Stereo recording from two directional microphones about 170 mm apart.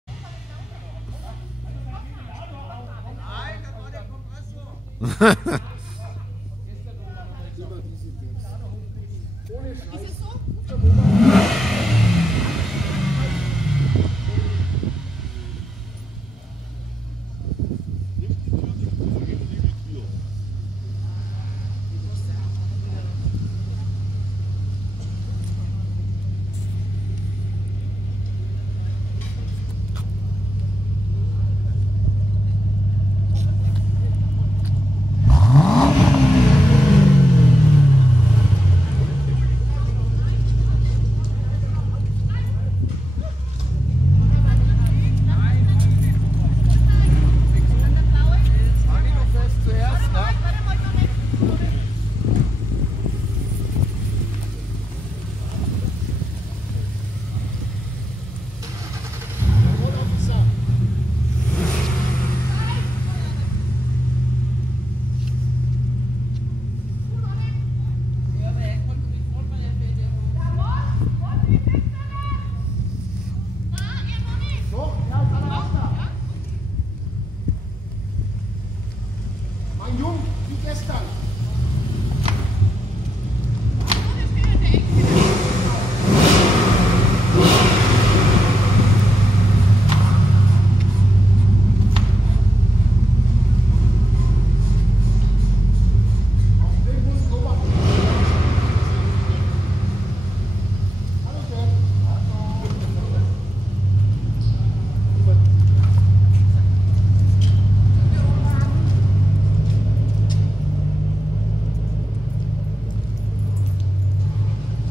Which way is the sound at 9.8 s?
35° right (ahead or behind).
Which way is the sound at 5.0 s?
Centre (ahead or behind).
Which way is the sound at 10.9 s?
Centre (ahead or behind).